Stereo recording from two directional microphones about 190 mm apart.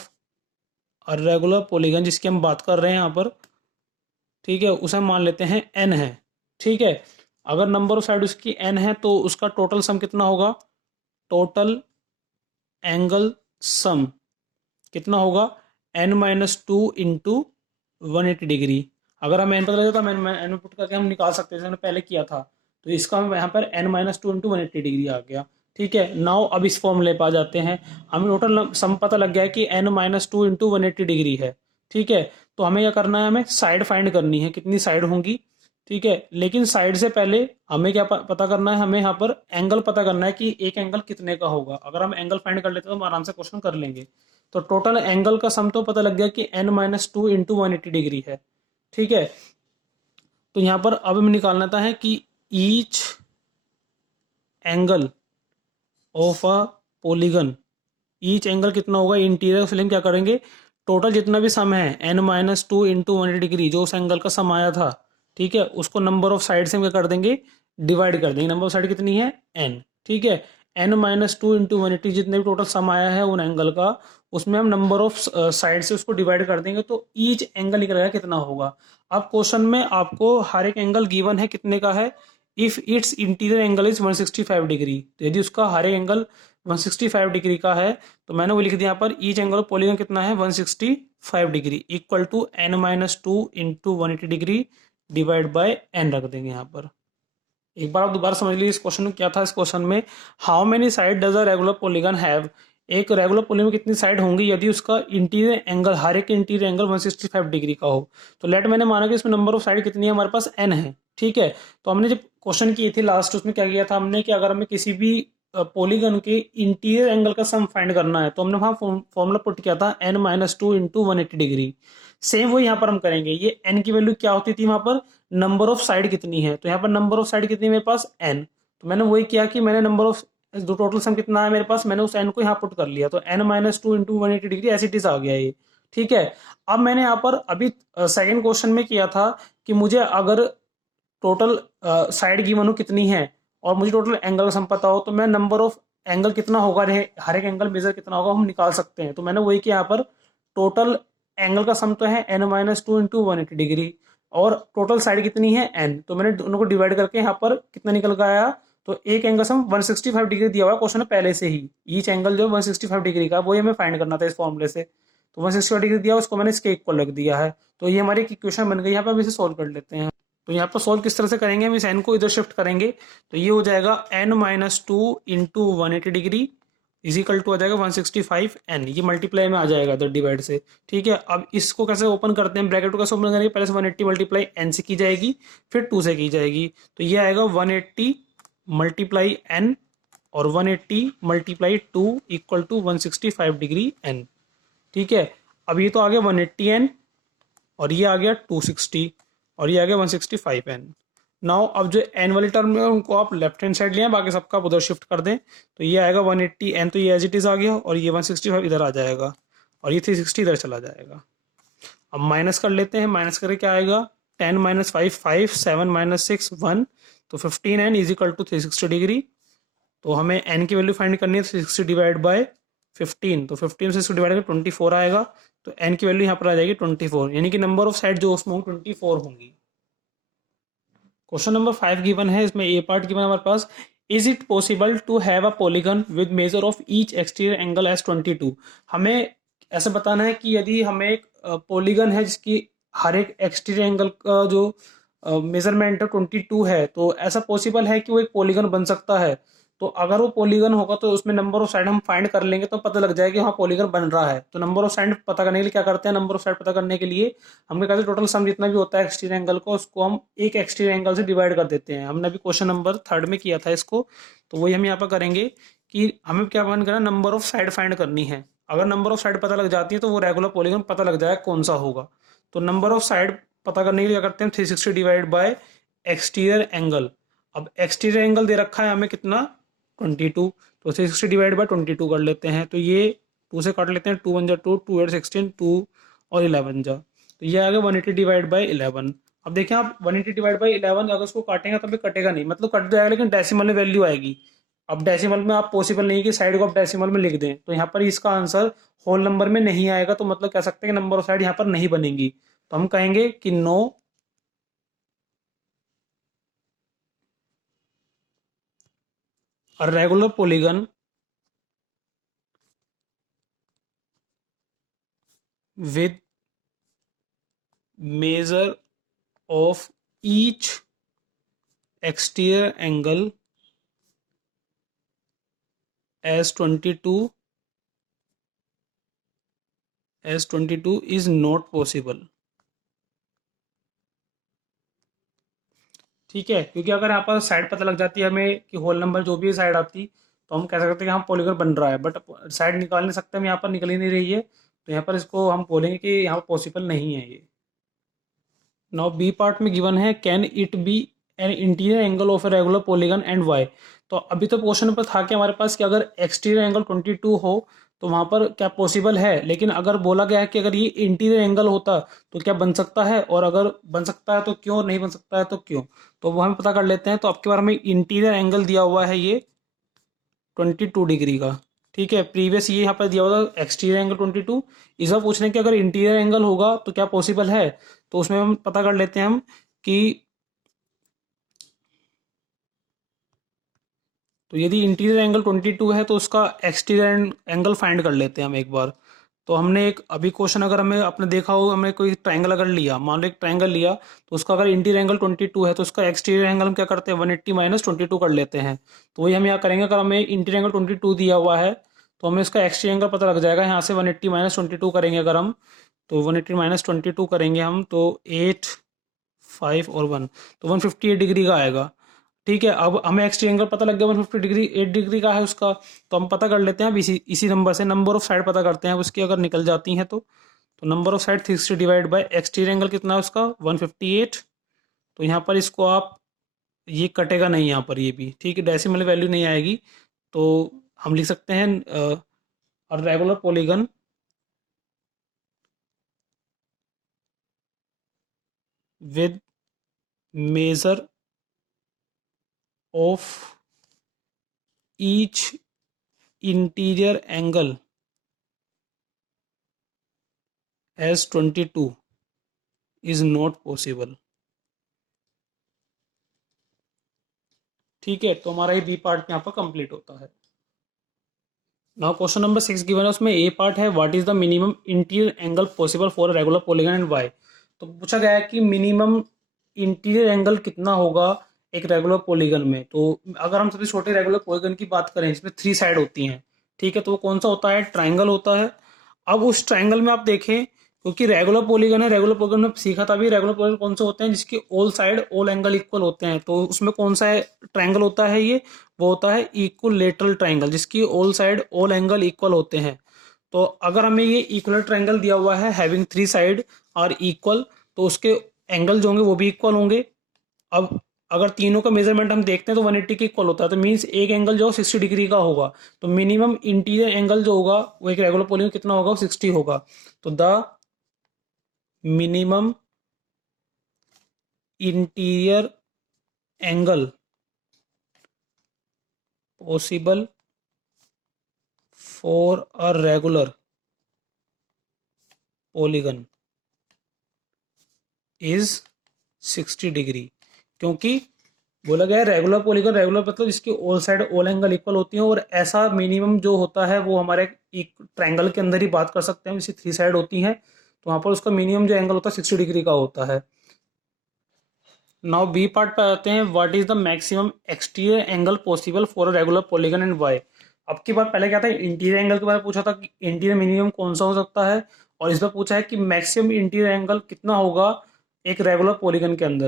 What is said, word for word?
Regular polygon जिसकी हम बात कर रहे हैं यहाँ पर, ठीक है, उसे मान लेते हैं एन है, ठीक है। अगर नंबर ऑफ साइड उसकी एन है तो उसका टोटल सम कितना होगा, टोटल एंगल सम कितना होगा, N minus two into one eighty degree. अगर हमें एन पता लगे तो हम एन पुट करके हम निकाल सकते हैं, जैसे हमने पहले किया था। तो इसका यहाँ पर N minus two into one eighty degree आ गया, ठीक है। नाउ अब इस फॉर्मूले पे आ जाते हैं। हमें टोटल सम पता लग गया है कि N minus two into one eighty degree है, ठीक है। तो हमें क्या करना है, हमें साइड फाइंड करनी है, कितनी साइड होंगी, ठीक है। लेकिन साइड से पहले हमें क्या पता करना है, हमें यहाँ पर एंगल पता करना है कि एक एंगल कितने का होगा। अगर हम एंगल फाइंड कर लेते हैं तो हम आराम से क्वेश्चन कर लेंगे। तो टोटल एंगल का सम तो पता लग गया कि N minus two into one eighty degree है, ठीक है। तो यहाँ पर अब हमें निकालना था है कि each angle of a polygon, each angle कितना होगा इंटीरियर। फिल्म क्या करेंगे, टोटल जितना भी सम है N minus two into one eighty degree जो उस एंगल का सम आया था, ठीक है, उसको नंबर ऑफ साइड से हम क्या कर देंगे, डिवाइड कर देंगे। नंबर ऑफ साइड कितनी है, एन, ठीक है। N minus two into one eighty जितने भी टोटल सम आया है उन एंगल का, उसमें हम नंबर ऑफ साइड से उसको डिवाइड कर देंगे तो ईच एंगल निकलेगा कितना होगा। अब क्वेश्चन में आपको हर एक एंगल गिवन है कितने का है, if it's interior angle is one sixty five degree. तो यदि उसका हर एक angle one sixty five degree का है तो मैंने वो लिख दिया यहाँ पर ईच एंगल ऑफ पॉलीगन कितना है, one sixty five degree equal to N minus two into one eighty degree divide by N रख देंगे यहाँ पर। एक बार आप दोबारा समझ लीजिए इस क्वेश्चन में क्या था। इस क्वेश्चन में how many side does a regular polygon have, एक रेगुलर पॉलीगन में कितनी साइड होंगी यदि उसका इंटीरियर एंगल, हर एक interior angle one sixty five degree का हो। तो लेट मैंने माना कि इसमें नंबर ऑफ साइड कितनी है, हमारे पास एन है, ठीक है। तो हमने जब क्वेश्चन किए थे लास्ट, उसमें क्या किया था हमने कि अगर हमें किसी भी पॉलीगन के इंटीरियर एंगल का सम फाइंड करना है तो हमने वहाँ फॉर्मूला पुट किया था N minus two into one eighty degree. Same वो यहाँ पर हम करेंगे। ये एन की वैल्यू क्या होती थी वहाँ पर, नंबर ऑफ साइड कितनी है। तो यहाँ पर नंबर ऑफ साइड कितनी है मेरे पास, एन। तो मैंने वही किया कि मैंने नंबर ऑफ जो टोटल सम कितना है मेरे पास, मैंने उस एन को यहाँ पुट कर लिया। तो N minus two into one eighty degree as it is आ गया ये, ठीक है। अब मैंने यहाँ पर अभी सेकेंड क्वेश्चन में किया था कि मुझे अगर टोटल साइड गिवन हो कितनी है और मुझे टोटल एंगल का सम पता हो तो मैं नंबर ऑफ एंगल कितना होगा, हर एक एंगल मेजर कितना होगा हम निकाल सकते हैं। तो मैंने वही किया यहाँ पर टोटल एंगल का सम तो है N minus two into one eighty degree और टोटल साइड कितनी है एन। तो मैंने दोनों को डिवाइड करके यहाँ पर कितना निकल के आया, तो एक angle sum one sixty five degree दिया हुआ है क्वेश्चन में पहले से ही। ईच एंगल जो वन सिक्सटी फाइव डिग्री का वही हमें फाइंड करना था इस फॉर्मूले से। तो वन सिक्सटी फाइव डिग्री दिया उसको मैंने इसके इक्वल रख दिया है। तो ये हमारी इक्वेशन बन गई। यहाँ पर हम इसे सोल्व कर लेते हैं। तो यहाँ पर सोल्व किस तरह से करेंगे, हम इस एन को इधर शिफ्ट करेंगे तो ये हो जाएगा N minus two into one eighty degree is equal to आ जाएगा वन सिक्सटी फाइव एन। ये मल्टीप्लाई में आ जाएगा इधर डिवाइड से, ठीक है। अब इसको कैसे ओपन करते हैं, ब्रैकेट को कैसे ओपन करेंगे, पहले से वन एट्टी मल्टीप्लाई एन से की जाएगी फिर टू से की जाएगी। तो ये आएगा वन एट्टी मल्टीप्लाई एन और one eighty multiply two equal to one sixty five degree N, ठीक है। अब ये तो आ गया वन एट्टी एन और ये आ गया टू सिक्सटी और ये आ गया one sixty five N. Now अब जो एन वाली टर्म है उनको आप लेफ्ट हैंड साइड लें, बाकी सबका आप उधर शिफ्ट कर दें। तो ये आएगा वन एट्टी एन, तो ये एज इट इज आ गया और ये वन सिक्सटी फाइव इधर आ जाएगा और ये थ्री सिक्सटी इधर चला जाएगा। अब माइनस कर लेते हैं, माइनस करके क्या आएगा, ten minus five five, seven minus six one, तो fifteen N is equal to three sixty degree. तो हमें एन की वैल्यू फाइंड करनी है, three sixty divide by fifteen, तो फिफ्टीन से इसको डिवाइड करके ट्वेंटी फोर आएगा। तो एन की वैल्यू यहाँ पर आ जाएगी ट्वेंटी फोर, यानी कि नंबर ऑफ साइड जो उसमें ट्वेंटी फोर होंगी। क्वेश्चन नंबर फाइव गिवन है, इसमें ए पार्ट गिवन है हमारे पास, is it possible to have a polygon with measure of each exterior angle as twenty two. हमें ऐसे बताना है कि यदि हमें एक पॉलीगन है जिसकी हर एक एक्सटीरियर एंगल का जो मेजरमेंट है ट्वेंटी टू है, तो ऐसा पॉसिबल है कि वो एक पॉलीगन बन सकता है। तो अगर वो पॉलीगन होगा तो उसमें नंबर ऑफ साइड हम फाइंड कर लेंगे तो पता लग जाएगा कि वहाँ पॉलीगन बन रहा है। तो नंबर ऑफ साइड पता करने के लिए क्या करते हैं, नंबर ऑफ साइड पता करने के लिए हम क्या करते हैं, टोटल सम जितना भी होता है एक्सटीरियर एंगल को उसको हम एक एक्सटीरियर एंगल से डिवाइड कर देते हैं। हमने अभी क्वेश्चन नंबर थर्ड में किया था इसको, तो वही हम यहाँ पर करेंगे कि हमें क्या फाइंड करना, नंबर ऑफ साइड फाइंड करनी है। अगर नंबर ऑफ साइड पता लग जाती है तो वो रेगुलर पॉलीगन पता लग जाएगा कौन सा होगा। तो नंबर ऑफ साइड पता करने के लिए क्या करते हैं, three sixty divide by exterior angle. अब एक्सटीरियर एंगल दे रखा है हमें कितना, ट्वेंटी टू, तो three sixty divide by twenty two कर लेते हैं। तो ये टू से काट लेते हैं, टू वन जा to, to eight sixteen, to और इलेवन जा, तो ये आ गया one eighty divide by eleven. अब देखें आप one eighty divide by eleven अगर उसको काटेंगे तभी कटेगा नहीं, मतलब कट जाएगा लेकिन डेसिमल में वैल्यू आएगी। अब डेसिमल में आप पॉसिबल नहीं कि साइड को आप डेसिमल में लिख दें, तो यहाँ पर इसका आंसर होल नंबर में नहीं आएगा, तो मतलब कह सकते हैं कि नंबर ऑफ साइड यहाँ पर नहीं बनेंगी। तो हम कहेंगे कि no a regular polygon with measure of each exterior angle as twenty-two as twenty-two is not possible। ठीक है, क्योंकि अगर यहाँ पर साइड पता लग जाती है हमें कि होल नंबर जो भी साइड आती, तो हम कह सकते हैं कि यहाँ पॉलीगन बन रहा है, बट साइड निकाल नहीं सकते हम, यहाँ पर निकल ही नहीं रही है, तो यहाँ पर इसको हम बोलेंगे कि यहाँ पर पॉसिबल नहीं है ये। नाउ बी पार्ट में गिवन है can it be an interior angle of a regular polygon and Y. तो अभी तो क्वेश्चन पर था कि हमारे पास कि अगर एक्सटीरियर एंगल बाईस हो तो वहाँ पर क्या पॉसिबल है, लेकिन अगर बोला गया है कि अगर ये इंटीरियर एंगल होता तो क्या बन सकता है, और अगर बन सकता है तो क्यों, नहीं बन सकता है तो क्यों, तो वो हम पता कर लेते हैं। तो आपके बारे में इंटीरियर एंगल दिया हुआ है ये बाईस डिग्री का, ठीक है। प्रीवियस ये यहाँ पर दिया हुआ था एक्सटीरियर एंगल बाईस, इस बार पूछने कि अगर इंटीरियर एंगल होगा तो क्या पॉसिबल है, तो उसमें हम पता कर लेते हैं हम कि तो यदि इंटीरियर एंगल बाईस है तो उसका एक्सटीरियर एंगल फाइंड कर लेते हैं हम एक बार। तो हमने एक अभी क्वेश्चन अगर हमें आपने देखा हो, हमने कोई ट्रायंगल अगर लिया, मान लो एक ट्रायंगल लिया, तो उसका अगर इंटीरियर एंगल बाईस है तो उसका एक्सटीरियर एंगल हम क्या करते हैं एक सौ अस्सी माइनस बाईस कर लेते हैं। तो वही हम यहाँ करेंगे, अगर हमें इंटीरियर एंगल बाईस दिया हुआ है तो हमें इसका एक्सटीरियर एंगल पता लग जाएगा। यहाँ से एक सौ अस्सी माइनस बाईस करेंगे अगर हम, तो एक सौ अस्सी माइनस बाईस करेंगे हम तो एट फाइव और वन, तो एक सौ अट्ठावन डिग्री का आएगा, ठीक है। अब हमें एक्सटीरियर एंगल पता लग गया एक सौ पचास डिग्री एट डिग्री का है उसका, तो हम पता कर लेते हैं अब इसी इसी नंबर से नंबर ऑफ साइड पता करते हैं उसकी, अगर निकल जाती हैं तो तो number of side sixty divide by exterior angle कितना है उसका एक सौ अट्ठावन। तो यहाँ पर इसको आप ये कटेगा नहीं यहाँ पर ये भी, ठीक है, डेसिमल वैल्यू नहीं आएगी, तो हम लिख सकते हैं और regular polygon with major of each interior angle as twenty-two is not possible। ठीक है, तो हमारा ये बी पार्ट यहाँ पर कंप्लीट होता है। Now question number six given है, उसमें ए पार्ट है what is the minimum interior angle possible for regular polygon and Y. तो पूछा गया है कि मिनिमम इंटीरियर एंगल कितना होगा एक रेगुलर पॉलीगन में। तो अगर हम सबसे छोटे रेगुलर पॉलीगन की बात करें जिसमें थ्री साइड होती हैं, ठीक है, तो वो कौन सा होता है, ट्रायंगल होता है। अब उस ट्रायंगल में आप देखें, क्योंकि रेगुलर पॉलीगन है, रेगुलर पॉलीगन में सीखा था भी रेगुलर पॉलीगन कौन से होते हैं जिसकी all side all angle equal होते हैं, तो उसमें कौन सा है ट्रायंगल होता है ये, वो होता है इक्विलेटरल ट्रायंगल जिसकी all side all angle equal होते हैं। तो अगर हमें ये इक्विलेटरल ट्रायंगल दिया हुआ है हैविंग थ्री साइड और इक्वल, तो उसके एंगल जो होंगे वो भी इक्वल होंगे। अब अगर तीनों का मेजरमेंट हम देखते हैं तो एक सौ अस्सी के इक्वल होता है, तो मींस एक एंगल जो साठ डिग्री का होगा, तो मिनिमम इंटीरियर एंगल जो होगा वो एक रेगुलर पॉलीगन कितना होगा, वो साठ होगा। तो the minimum interior angle possible for a regular polygon is साठ डिग्री, क्योंकि बोला गया है रेगुलर पॉलीगन, रेगुलर मतलब इसकी all side all angle equal होती हैं, और ऐसा मिनिमम जो होता है वो हमारे एक ट्रायंगल के अंदर ही बात कर सकते हैं, इसकी थ्री साइड होती हैं, तो वहाँ पर उसका मिनिमम जो एंगल होता है साठ डिग्री का होता है। नाउ बी पार्ट पे आते हैं, what is the maximum exterior angle possible for a regular polygon and Y. अब की बार पहले क्या था, इंटीरियर एंगल के बारे में पूछा था कि इंटीरियर मिनिमम कौन सा हो सकता है, और इस बार पूछा है कि मैक्सिमम इंटीरियर एंगल कितना होगा एक रेगुलर पॉलीगन के अंदर।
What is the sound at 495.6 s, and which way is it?
Speech, 40° right (ahead or behind).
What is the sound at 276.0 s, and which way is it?
Speech, 40° right (ahead or behind).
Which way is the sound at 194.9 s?
15° right (ahead or behind).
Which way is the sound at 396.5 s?
40° right (ahead or behind).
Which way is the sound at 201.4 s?
40° right (ahead or behind).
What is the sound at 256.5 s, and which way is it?
Speech, 15° right (ahead or behind).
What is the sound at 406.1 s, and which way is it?
Speech, 40° right (ahead or behind).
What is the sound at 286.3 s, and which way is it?
Speech, 40° right (ahead or behind).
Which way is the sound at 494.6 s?
20° right (ahead or behind).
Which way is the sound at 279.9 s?
35° right (ahead or behind).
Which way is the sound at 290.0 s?
20° right (ahead or behind).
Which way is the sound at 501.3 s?
40° right (ahead or behind).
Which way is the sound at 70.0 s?
20° right (ahead or behind).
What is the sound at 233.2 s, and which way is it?
Speech, 30° right (ahead or behind).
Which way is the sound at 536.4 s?
10° right (ahead or behind).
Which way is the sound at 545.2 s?
35° right (ahead or behind).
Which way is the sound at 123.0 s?
15° right (ahead or behind).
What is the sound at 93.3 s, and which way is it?
Speech, 35° right (ahead or behind).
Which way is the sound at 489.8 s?
45° right (ahead or behind).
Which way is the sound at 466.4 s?
25° right (ahead or behind).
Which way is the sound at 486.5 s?
15° right (ahead or behind).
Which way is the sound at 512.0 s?
45° right (ahead or behind).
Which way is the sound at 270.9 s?
30° right (ahead or behind).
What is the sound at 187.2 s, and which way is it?
Speech, 15° right (ahead or behind).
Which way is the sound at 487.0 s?
45° right (ahead or behind).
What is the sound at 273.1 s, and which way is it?
Speech, 30° right (ahead or behind).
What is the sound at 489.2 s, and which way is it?
Speech, 45° right (ahead or behind).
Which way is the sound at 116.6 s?
25° right (ahead or behind).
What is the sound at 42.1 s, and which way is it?
Speech, 15° right (ahead or behind).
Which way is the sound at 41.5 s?
25° right (ahead or behind).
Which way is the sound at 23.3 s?
15° right (ahead or behind).